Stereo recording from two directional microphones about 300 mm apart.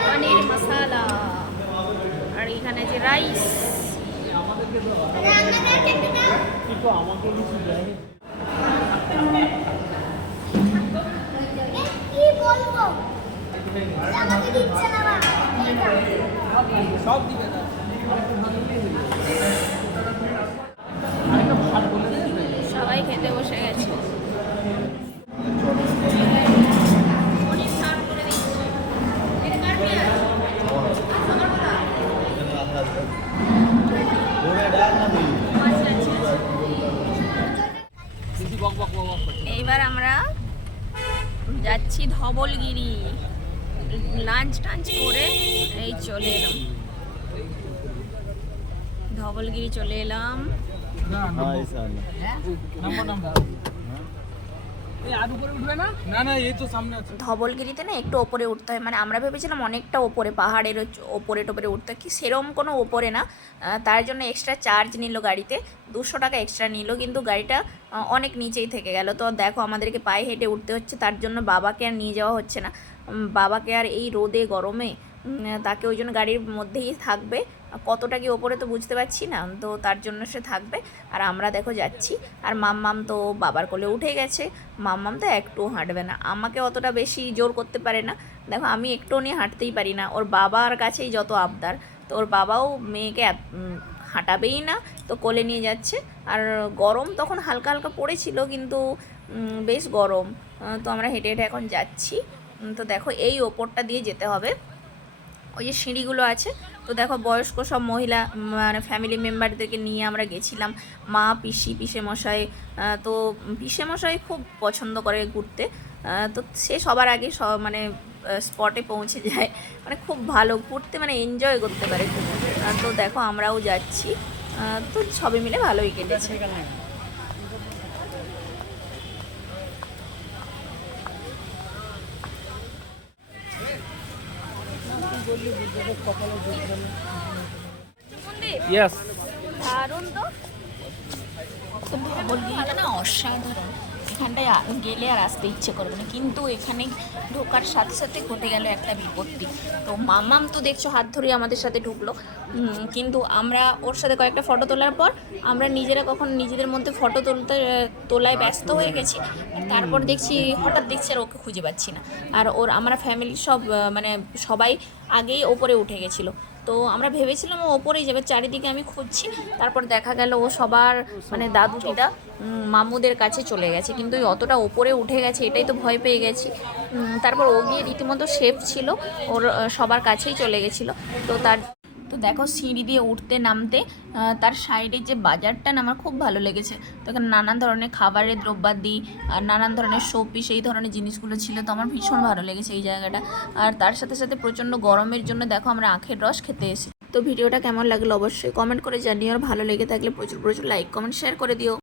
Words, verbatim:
পনির মশলা আর এখানে যে রাইস। সব দিবে না সবাই খেতে বসে গেছে। এইবার আমরা যাচ্ছি ধবলগিরি, লাঞ্চ টাঞ্চ করে এই চলে এলাম ধবলগিরি চলে এলাম। ধবলগিরিতে না একটু ওপরে উঠতে হয়, মানে আমরা ভেবেছিলাম অনেকটা ওপরে, পাহাড়ের ওপরে টোপরে উঠতে হয়, কি সেরকম কোনো ওপরে না। তার জন্য এক্সট্রা চার্জ নিল গাড়িতে, দুশো টাকা এক্সট্রা নিল, কিন্তু গাড়িটা অনেক নিচেই থেকে গেল। তো দেখো আমাদেরকে পায়ে হেঁটে উঠতে হচ্ছে, তার জন্য বাবাকে আর নিয়ে যাওয়া হচ্ছে না। বাবাকে আর এই রোদে গরমে তাকে ওই জন্য গাড়ির মধ্যেই থাকবে, কতটা কি ওপরে তো বুঝতে পারছি না, তো তার জন্য সে থাকবে। আর আমরা দেখো যাচ্ছি, আর মাম্মাম তো বাবার কোলে উঠে গেছে, মাম্মাম তো একটু হাঁটবে না, আমাকে অতটা বেশি জোর করতে পারে না। দেখো আমি একটু নিয়ে হাঁটতেই পারি না, ওর বাবার কাছেই যত আবদার, তো ওর বাবাও মেয়েকে হাঁটাবেই না, তো কোলে নিয়ে যাচ্ছে। আর গরম তখন হালকা হালকা পড়েছিল, কিন্তু বেশ গরম, তো আমরা হেঁটে হেঁটে এখন যাচ্ছি। তো দেখো এই ওপরটা দিয়ে যেতে হবে, ওই যে সিঁড়িগুলো আছে। তো দেখো বয়স্ক সব মহিলা মানে ফ্যামিলি মেম্বারদেরকে নিয়ে আমরা গেছিলাম, মা, পিসি, পিসে মশাই। তো পিসে মশাই খুব পছন্দ করে ঘুরতে, তো সে সবার আগে সব মানে স্পটে পৌঁছে যায়, মানে খুব ভালো ঘুরতে, মানে এনজয় করতে পারে খুব। তো দেখো আমরাও যাচ্ছি, তো সবাই মিলে ভালোই কেটেছে। দারুণ তো, ধবলগিরিটা না অসাধারণ, এখানটায় গেলে আর আসতে ইচ্ছে করবে না। কিন্তু এখানে ঢোকার সাথে সাথে ঘটে গেল একটা বিপত্তি। তো মামাম তো দেখছো হাত ধরে আমাদের সাথে ঢুকলো, কিন্তু আমরা ওর সাথে কয়েকটা ফটো তোলার পর আমরা নিজেরা কখন নিজেদের মধ্যে ফটো তুলতে তোলায় ব্যস্ত হয়ে গেছি। তারপর দেখছি হঠাৎ দেখছি আর ওকে খুঁজে পাচ্ছি না। আর ওর আমরা ফ্যামিলির সব মানে সবাই আগেই ওপরে উঠে গেছিলো, তো আমরা ভেবেছিলাম ও ওপরেই যাবে, চারিদিকে আমি খুঁজছি। তারপর দেখা গেল ও সবার মানে দাদু দিদা মামুদের কাছে চলে গেছে, কিন্তু ওই অতটা ওপরে উঠে গেছে, এটাই তো ভয় পেয়ে গেছি। তারপর ও গিয়ে রীতিমতো সেফ ছিল, ওর সবার কাছেই চলে গেছিলো। তো তার তো দেখো সিঁড়ি দিয়ে উঠতে নামতে তার সাইডের যে বাজারটা না আমার খুব ভালো লেগেছে। তো এখানে নানান ধরনের খাবারের দ্রব্যাদি আর নানান ধরনের শোপিস এই ধরনের জিনিসগুলো ছিল, তো আমার ভীষণ ভালো লেগেছে এই জায়গাটা। আর তার সাথে সাথে প্রচণ্ড গরমের জন্য দেখো আমরা আখের রস খেতে এসেছি। তো ভিডিওটা কেমন লাগলো অবশ্যই কমেন্ট করে জানিও, আর ভালো লেগে থাকলে প্রচুর প্রচুর লাইক কমেন্ট শেয়ার করে দিও।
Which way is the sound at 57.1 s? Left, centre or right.
Centre.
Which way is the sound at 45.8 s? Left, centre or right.
Centre.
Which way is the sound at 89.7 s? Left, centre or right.
Centre.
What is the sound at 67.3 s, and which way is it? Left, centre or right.
A woman's voice, centre.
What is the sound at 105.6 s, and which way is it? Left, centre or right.
A woman's voice, centre.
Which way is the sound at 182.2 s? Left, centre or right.
Centre.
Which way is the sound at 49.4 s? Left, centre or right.
Centre.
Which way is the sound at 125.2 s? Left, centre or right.
Centre.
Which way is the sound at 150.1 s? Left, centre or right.
Left.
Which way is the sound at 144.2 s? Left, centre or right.
Left.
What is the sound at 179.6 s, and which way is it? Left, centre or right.
A woman's voice, centre.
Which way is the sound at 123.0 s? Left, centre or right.
Centre.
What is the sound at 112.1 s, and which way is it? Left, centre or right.
A woman's voice, centre.